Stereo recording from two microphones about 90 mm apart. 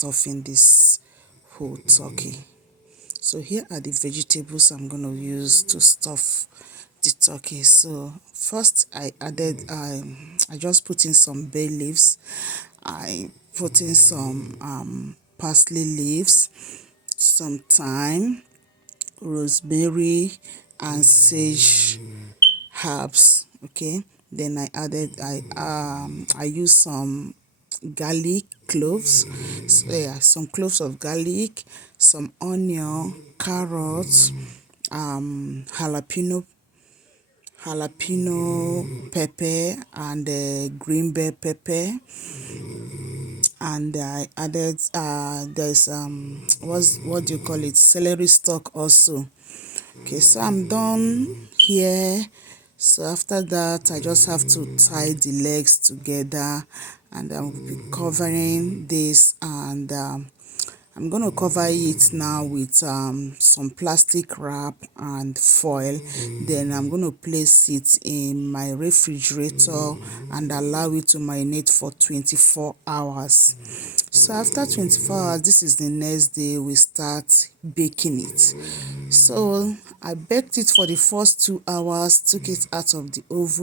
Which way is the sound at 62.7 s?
25° right (ahead or behind).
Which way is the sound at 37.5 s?
20° right (ahead or behind).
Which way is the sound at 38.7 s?
20° right (ahead or behind).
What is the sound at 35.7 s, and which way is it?
Speech, 20° right (ahead or behind).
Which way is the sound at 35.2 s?
5° right (ahead or behind).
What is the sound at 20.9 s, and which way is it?
Speech, 15° right (ahead or behind).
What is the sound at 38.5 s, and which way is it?
Mantra, 35° right (ahead or behind).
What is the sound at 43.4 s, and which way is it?
Speech, 20° right (ahead or behind).